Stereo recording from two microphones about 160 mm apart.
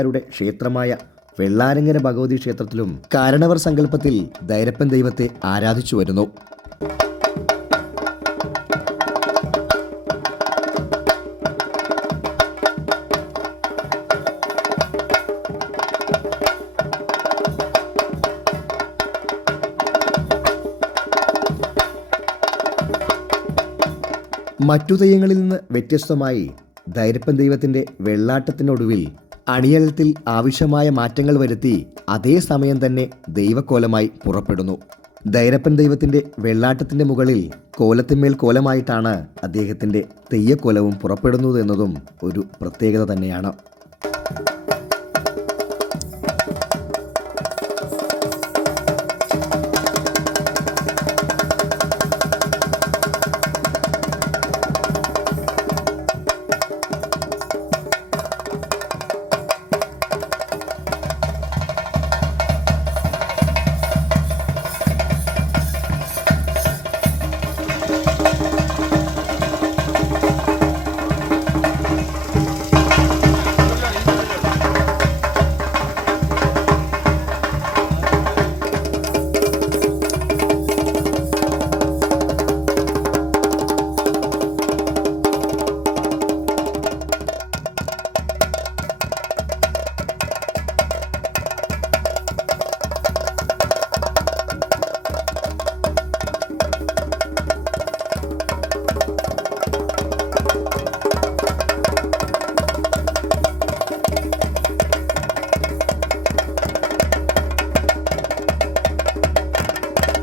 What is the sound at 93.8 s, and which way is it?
Music, 30° left (ahead or behind).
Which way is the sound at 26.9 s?
20° left (ahead or behind).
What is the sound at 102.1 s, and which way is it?
Music, 10° left (ahead or behind).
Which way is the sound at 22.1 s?
25° left (ahead or behind).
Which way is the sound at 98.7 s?
15° right (ahead or behind).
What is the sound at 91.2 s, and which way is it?
Music, 50° left (ahead or behind).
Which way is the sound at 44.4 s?
20° left (ahead or behind).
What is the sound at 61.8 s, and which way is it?
Music, 30° right (ahead or behind).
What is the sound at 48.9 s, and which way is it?
Music, 35° left (ahead or behind).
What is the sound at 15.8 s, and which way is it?
Music, 25° left (ahead or behind).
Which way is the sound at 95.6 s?
20° left (ahead or behind).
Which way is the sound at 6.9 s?
25° left (ahead or behind).